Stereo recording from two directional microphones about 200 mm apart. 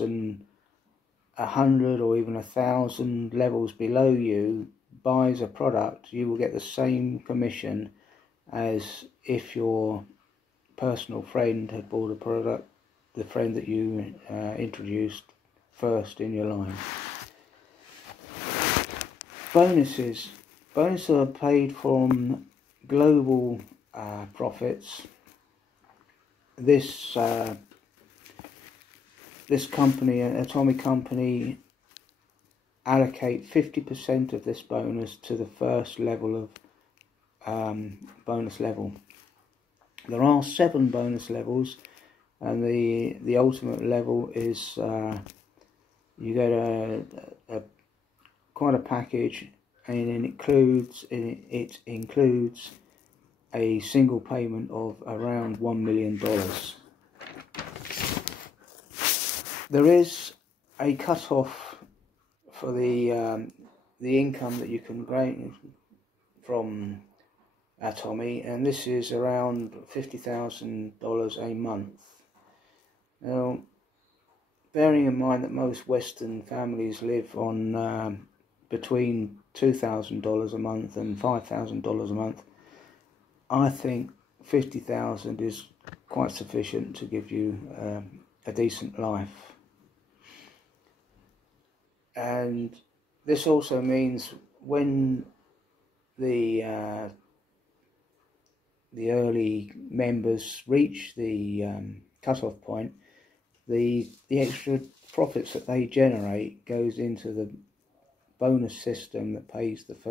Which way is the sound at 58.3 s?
55° left (ahead or behind).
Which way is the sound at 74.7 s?
5° right (ahead or behind).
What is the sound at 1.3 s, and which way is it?
Speech, 5° right (ahead or behind).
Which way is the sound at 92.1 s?
Centre (ahead or behind).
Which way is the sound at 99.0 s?
5° right (ahead or behind).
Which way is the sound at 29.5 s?
Centre (ahead or behind).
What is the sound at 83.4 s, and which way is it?
Speech, 5° right (ahead or behind).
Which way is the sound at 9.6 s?
5° left (ahead or behind).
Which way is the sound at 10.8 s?
5° right (ahead or behind).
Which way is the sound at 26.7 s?
Centre (ahead or behind).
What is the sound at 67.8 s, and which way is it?
Speech, 5° right (ahead or behind).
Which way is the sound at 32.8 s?
Centre (ahead or behind).